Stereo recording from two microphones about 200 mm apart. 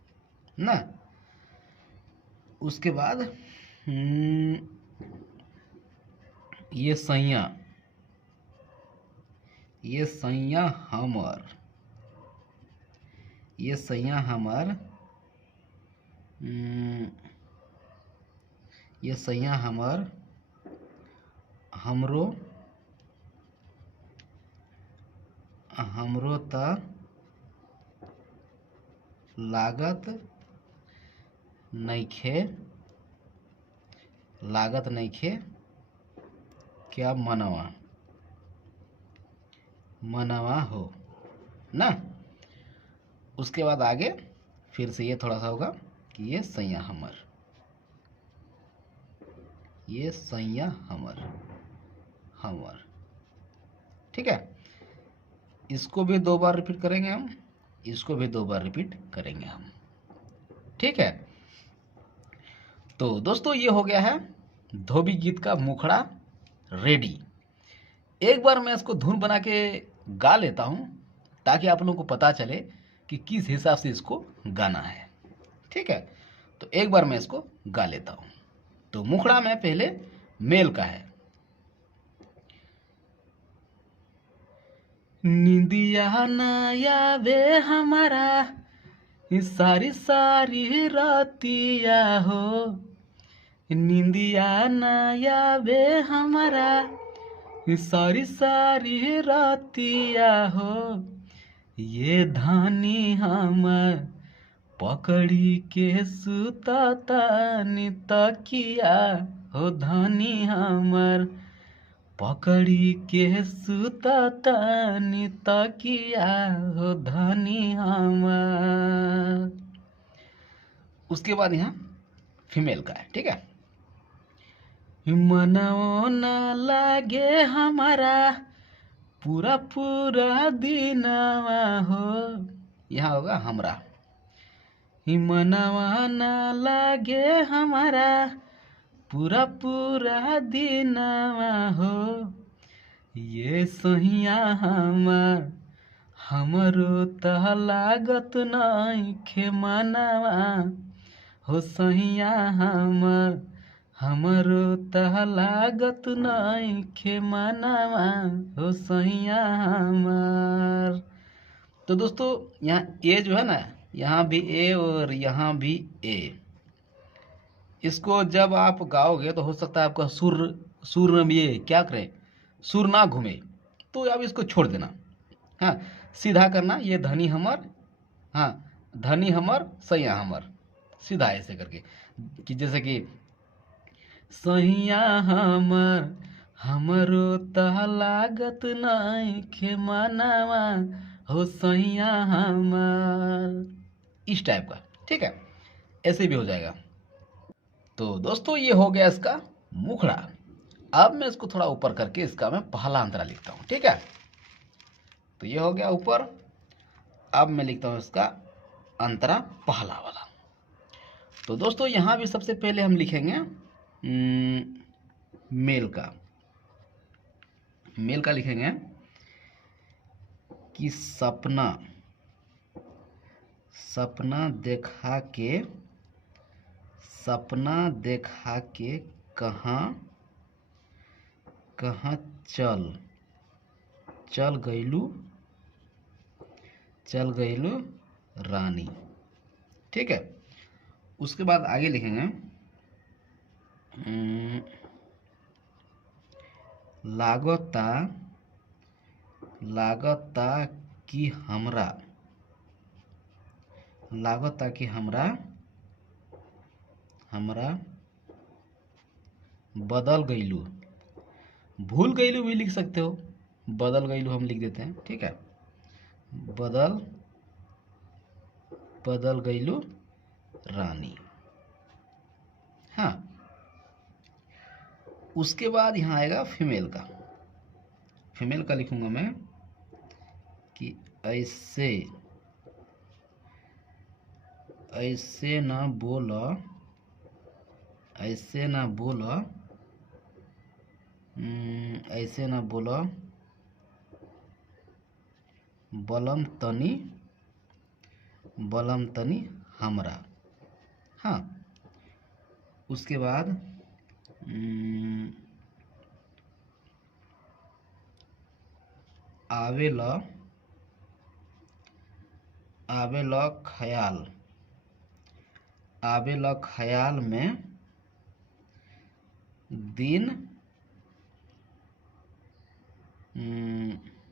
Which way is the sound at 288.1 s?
40° right (ahead or behind).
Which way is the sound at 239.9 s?
40° right (ahead or behind).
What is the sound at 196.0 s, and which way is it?
Mantra, 30° right (ahead or behind).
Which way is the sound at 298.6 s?
40° right (ahead or behind).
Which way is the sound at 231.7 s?
40° right (ahead or behind).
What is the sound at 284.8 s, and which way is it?
Speech, 40° right (ahead or behind).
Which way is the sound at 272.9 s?
40° right (ahead or behind).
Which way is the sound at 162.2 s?
30° right (ahead or behind).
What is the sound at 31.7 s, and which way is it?
Speech, 30° right (ahead or behind).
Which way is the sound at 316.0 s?
45° right (ahead or behind).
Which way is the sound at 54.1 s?
35° right (ahead or behind).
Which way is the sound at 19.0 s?
40° right (ahead or behind).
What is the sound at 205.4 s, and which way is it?
Speech, 30° right (ahead or behind).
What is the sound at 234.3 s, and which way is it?
Speech, 40° right (ahead or behind).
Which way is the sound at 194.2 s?
30° right (ahead or behind).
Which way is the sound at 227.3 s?
40° right (ahead or behind).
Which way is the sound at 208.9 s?
35° right (ahead or behind).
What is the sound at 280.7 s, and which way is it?
Speech, 40° right (ahead or behind).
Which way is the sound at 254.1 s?
40° right (ahead or behind).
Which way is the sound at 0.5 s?
40° right (ahead or behind).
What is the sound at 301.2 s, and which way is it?
Speech, 40° right (ahead or behind).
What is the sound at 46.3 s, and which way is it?
Speech, 30° right (ahead or behind).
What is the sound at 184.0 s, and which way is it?
Speech, 30° right (ahead or behind).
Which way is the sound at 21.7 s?
35° right (ahead or behind).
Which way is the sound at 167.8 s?
30° right (ahead or behind).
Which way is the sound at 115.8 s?
25° right (ahead or behind).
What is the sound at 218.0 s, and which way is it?
Speech, 45° right (ahead or behind).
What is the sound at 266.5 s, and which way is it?
Speech, 35° right (ahead or behind).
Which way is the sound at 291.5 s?
45° right (ahead or behind).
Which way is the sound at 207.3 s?
35° right (ahead or behind).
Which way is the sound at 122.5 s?
30° right (ahead or behind).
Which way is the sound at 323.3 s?
45° right (ahead or behind).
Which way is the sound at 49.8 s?
35° right (ahead or behind).